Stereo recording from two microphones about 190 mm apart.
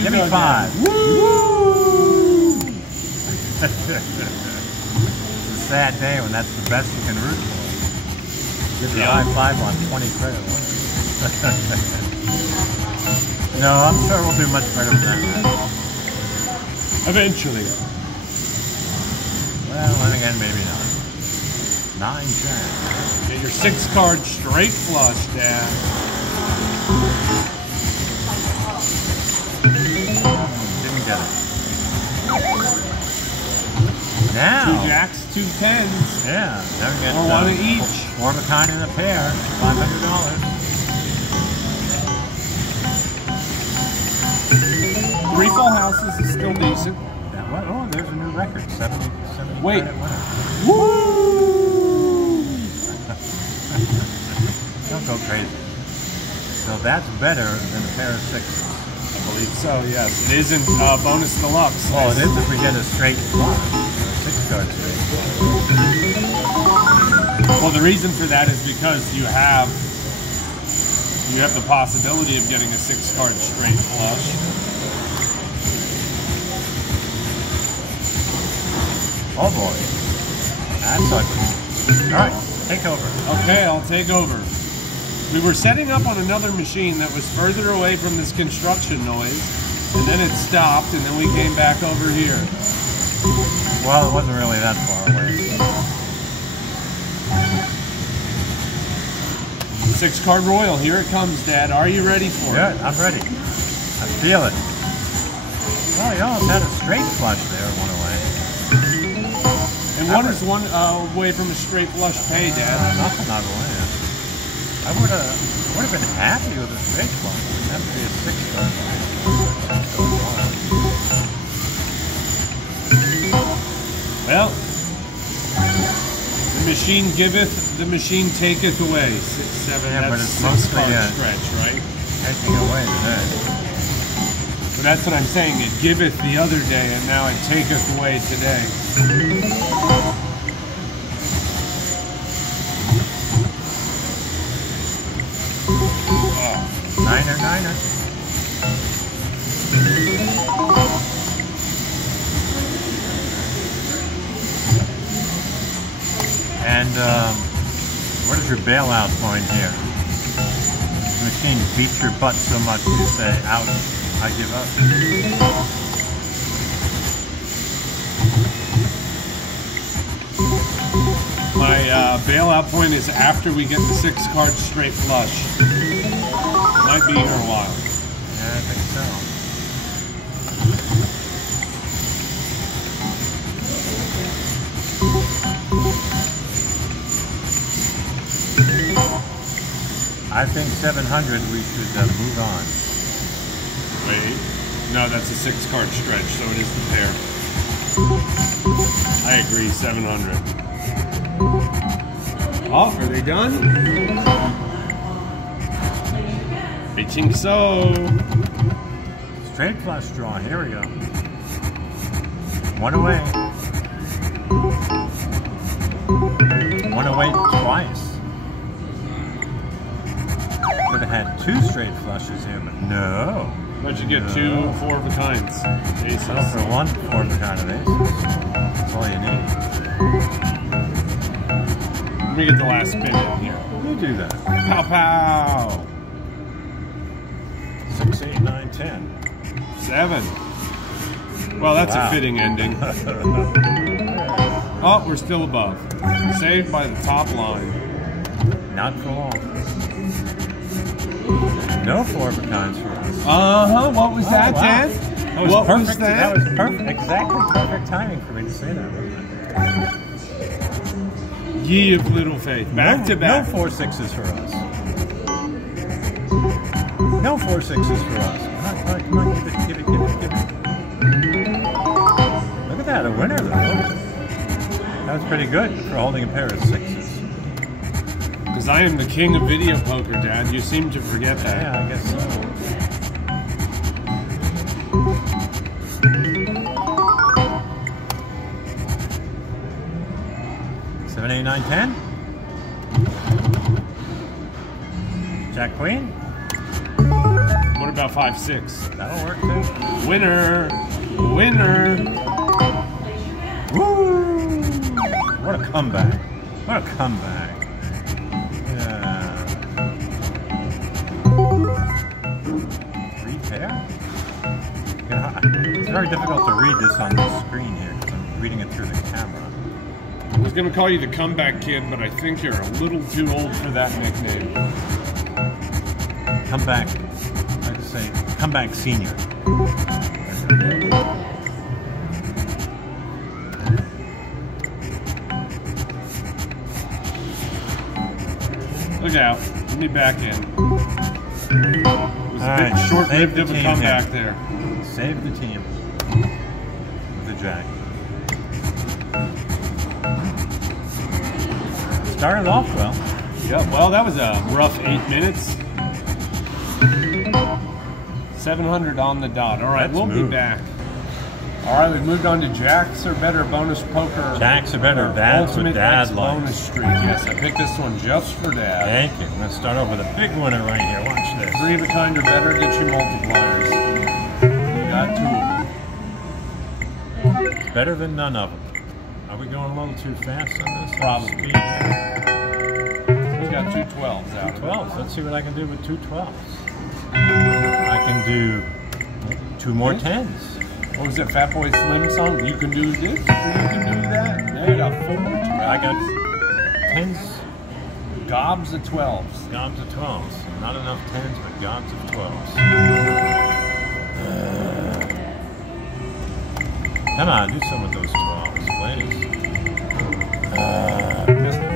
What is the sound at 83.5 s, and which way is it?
Speech, 35° left (ahead or behind).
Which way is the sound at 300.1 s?
40° left (ahead or behind).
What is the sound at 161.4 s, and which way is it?
Speech, 15° right (ahead or behind).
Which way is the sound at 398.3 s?
30° left (ahead or behind).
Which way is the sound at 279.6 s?
30° right (ahead or behind).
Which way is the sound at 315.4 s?
25° right (ahead or behind).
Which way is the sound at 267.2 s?
10° right (ahead or behind).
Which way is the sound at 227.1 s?
10° right (ahead or behind).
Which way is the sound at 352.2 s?
15° right (ahead or behind).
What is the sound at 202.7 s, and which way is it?
Speech, 45° left (ahead or behind).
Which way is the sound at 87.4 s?
35° left (ahead or behind).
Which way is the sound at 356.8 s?
25° right (ahead or behind).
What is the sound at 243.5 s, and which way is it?
Music, 30° right (ahead or behind).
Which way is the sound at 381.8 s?
40° left (ahead or behind).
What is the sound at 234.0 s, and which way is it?
Speech, 25° right (ahead or behind).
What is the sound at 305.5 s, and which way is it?
Speech, 15° right (ahead or behind).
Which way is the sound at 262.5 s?
45° left (ahead or behind).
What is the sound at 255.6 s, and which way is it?
Speech, 30° right (ahead or behind).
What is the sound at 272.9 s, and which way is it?
Music, 15° right (ahead or behind).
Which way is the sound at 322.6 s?
30° right (ahead or behind).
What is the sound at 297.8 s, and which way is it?
Speech, 40° left (ahead or behind).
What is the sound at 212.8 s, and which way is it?
Speech, 15° right (ahead or behind).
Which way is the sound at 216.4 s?
25° right (ahead or behind).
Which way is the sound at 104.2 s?
15° right (ahead or behind).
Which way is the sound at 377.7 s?
25° right (ahead or behind).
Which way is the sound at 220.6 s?
30° right (ahead or behind).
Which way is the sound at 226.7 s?
25° right (ahead or behind).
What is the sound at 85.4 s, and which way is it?
Speech, 35° left (ahead or behind).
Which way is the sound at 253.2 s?
30° left (ahead or behind).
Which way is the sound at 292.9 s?
25° right (ahead or behind).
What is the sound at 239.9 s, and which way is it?
A man's voice, 40° left (ahead or behind).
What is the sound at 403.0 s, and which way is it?
Music, 45° left (ahead or behind).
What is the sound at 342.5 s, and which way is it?
Speech, 15° right (ahead or behind).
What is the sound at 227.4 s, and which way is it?
Speech, 25° right (ahead or behind).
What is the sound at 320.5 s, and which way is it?
Speech, 45° left (ahead or behind).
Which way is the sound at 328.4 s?
10° right (ahead or behind).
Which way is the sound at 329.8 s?
25° right (ahead or behind).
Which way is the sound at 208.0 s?
30° right (ahead or behind).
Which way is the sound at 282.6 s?
10° right (ahead or behind).